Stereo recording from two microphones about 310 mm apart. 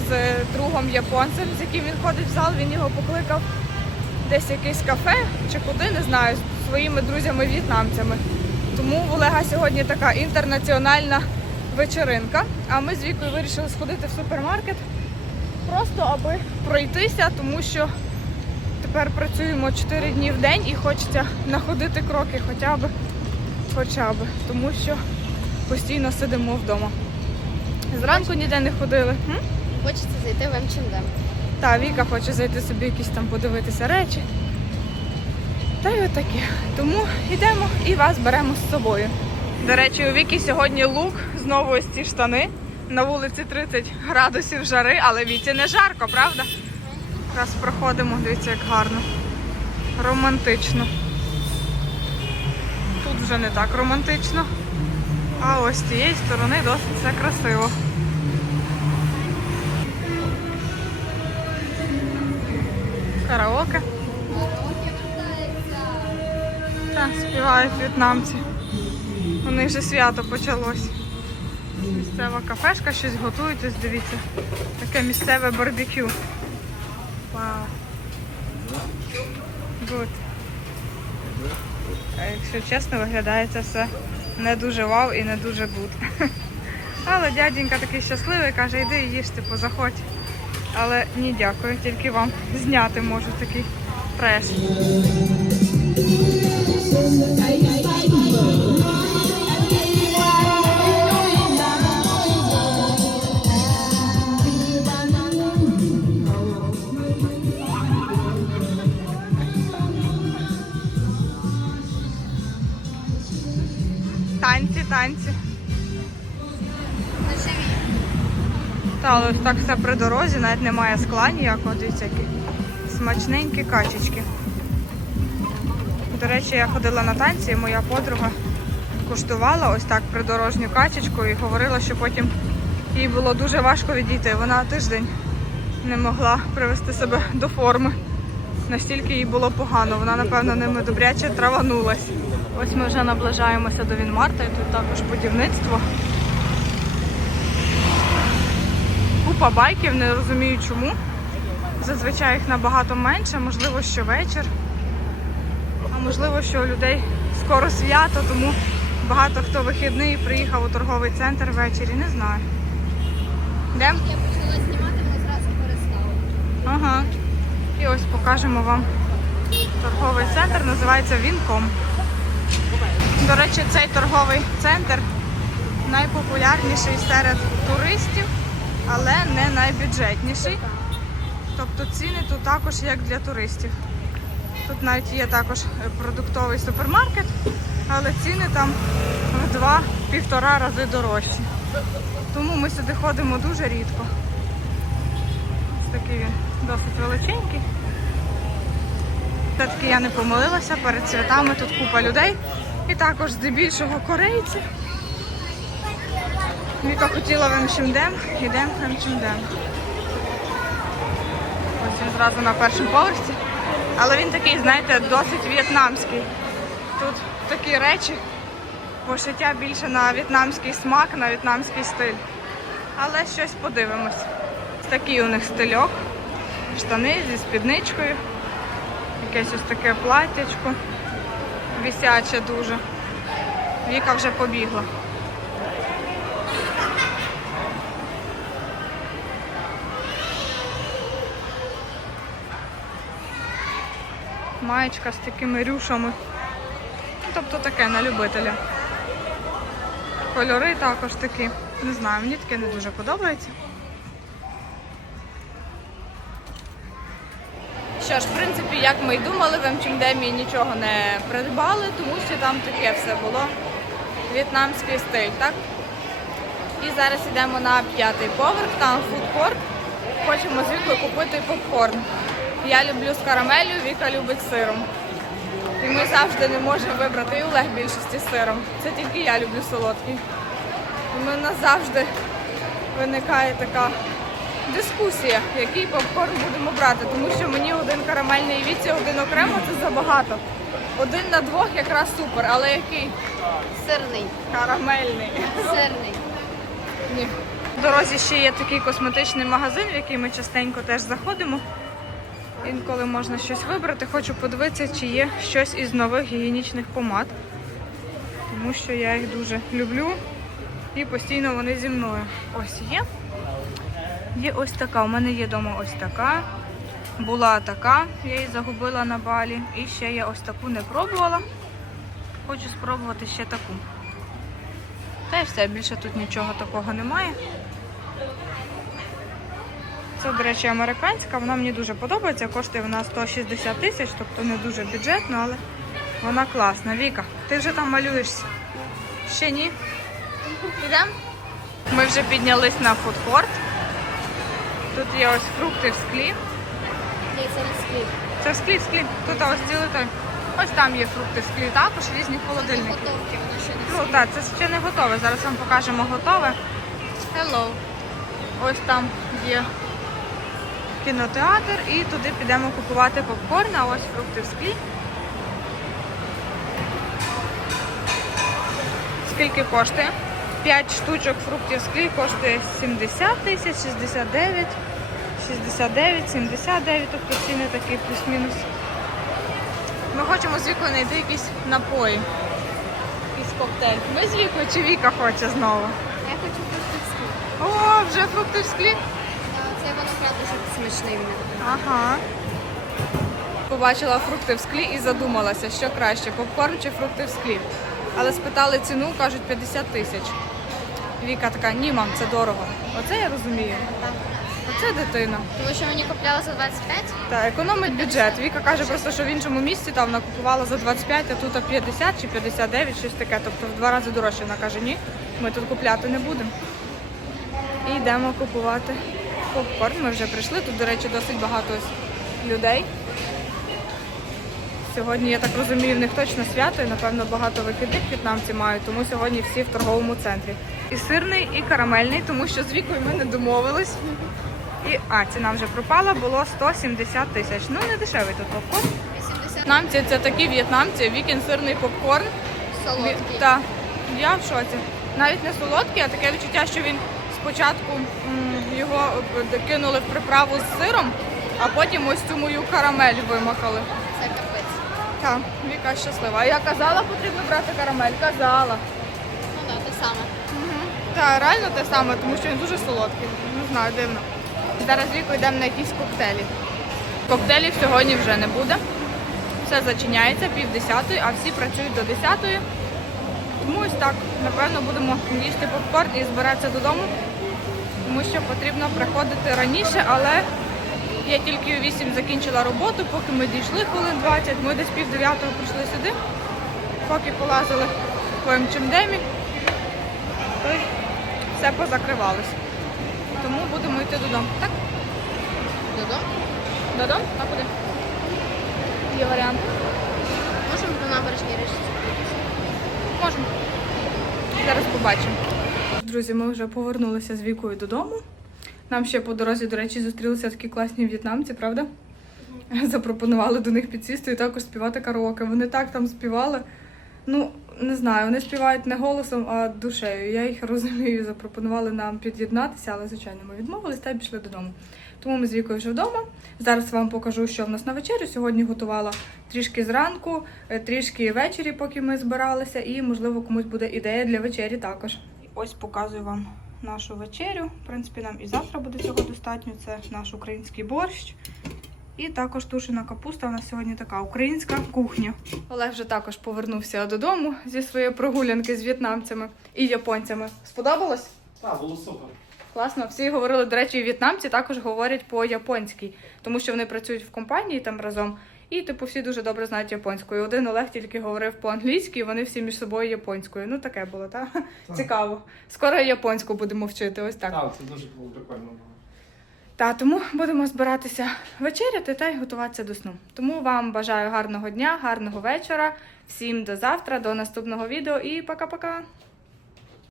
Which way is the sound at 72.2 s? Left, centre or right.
Centre.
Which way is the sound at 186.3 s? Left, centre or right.
Centre.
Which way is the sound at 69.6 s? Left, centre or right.
Centre.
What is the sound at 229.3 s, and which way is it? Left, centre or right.
Speech, centre.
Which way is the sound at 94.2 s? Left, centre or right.
Centre.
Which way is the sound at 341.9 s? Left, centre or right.
Centre.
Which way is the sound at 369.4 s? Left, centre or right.
Centre.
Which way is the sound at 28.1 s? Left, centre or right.
Centre.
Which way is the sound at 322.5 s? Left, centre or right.
Centre.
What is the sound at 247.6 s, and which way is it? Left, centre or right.
Speech, centre.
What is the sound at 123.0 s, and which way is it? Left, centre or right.
Speech, centre.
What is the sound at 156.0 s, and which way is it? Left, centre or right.
Speech, centre.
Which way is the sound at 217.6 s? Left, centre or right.
Centre.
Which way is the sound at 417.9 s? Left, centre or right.
Centre.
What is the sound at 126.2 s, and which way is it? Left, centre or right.
Speech, centre.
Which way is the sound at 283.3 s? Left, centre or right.
Centre.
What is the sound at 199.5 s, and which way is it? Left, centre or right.
Speech, centre.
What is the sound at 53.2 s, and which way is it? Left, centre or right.
Speech, centre.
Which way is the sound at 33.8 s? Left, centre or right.
Centre.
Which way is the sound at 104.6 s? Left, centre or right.
Centre.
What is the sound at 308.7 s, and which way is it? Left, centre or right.
A woman's voice, centre.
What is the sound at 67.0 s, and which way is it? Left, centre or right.
Speech, centre.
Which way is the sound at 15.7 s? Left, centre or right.
Centre.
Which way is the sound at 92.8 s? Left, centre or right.
Centre.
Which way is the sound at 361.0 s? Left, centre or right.
Centre.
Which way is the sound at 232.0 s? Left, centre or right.
Centre.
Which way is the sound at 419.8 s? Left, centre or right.
Centre.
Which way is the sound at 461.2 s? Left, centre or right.
Centre.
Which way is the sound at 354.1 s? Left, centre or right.
Centre.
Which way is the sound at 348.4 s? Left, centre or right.
Centre.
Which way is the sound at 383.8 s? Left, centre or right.
Centre.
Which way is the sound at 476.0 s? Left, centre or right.
Centre.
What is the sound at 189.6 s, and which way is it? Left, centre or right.
Speech, centre.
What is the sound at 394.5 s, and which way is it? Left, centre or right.
A woman's voice, centre.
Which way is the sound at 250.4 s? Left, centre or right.
Centre.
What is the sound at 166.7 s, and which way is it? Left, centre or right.
Vehicle, centre.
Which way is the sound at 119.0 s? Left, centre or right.
Centre.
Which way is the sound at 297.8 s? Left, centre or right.
Centre.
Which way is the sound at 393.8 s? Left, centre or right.
Centre.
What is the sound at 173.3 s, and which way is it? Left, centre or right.
Speech, centre.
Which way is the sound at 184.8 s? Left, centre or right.
Centre.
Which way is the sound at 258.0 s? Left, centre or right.
Centre.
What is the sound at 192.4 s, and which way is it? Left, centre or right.
Speech, centre.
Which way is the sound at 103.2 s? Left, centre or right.
Centre.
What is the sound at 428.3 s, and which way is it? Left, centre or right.
Speech, centre.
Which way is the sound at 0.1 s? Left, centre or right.
Centre.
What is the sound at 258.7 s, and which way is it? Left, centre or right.
A woman's voice, centre.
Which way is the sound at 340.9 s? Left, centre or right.
Centre.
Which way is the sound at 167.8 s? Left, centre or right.
Centre.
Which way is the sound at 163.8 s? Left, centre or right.
Centre.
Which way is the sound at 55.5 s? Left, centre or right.
Centre.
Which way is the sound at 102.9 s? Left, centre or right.
Centre.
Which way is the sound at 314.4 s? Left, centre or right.
Centre.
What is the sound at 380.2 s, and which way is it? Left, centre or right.
Speech, centre.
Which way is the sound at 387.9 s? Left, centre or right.
Centre.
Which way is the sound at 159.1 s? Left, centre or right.
Centre.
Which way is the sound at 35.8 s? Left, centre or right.
Centre.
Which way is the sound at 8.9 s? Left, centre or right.
Centre.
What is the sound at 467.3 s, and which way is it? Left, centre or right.
Speech, centre.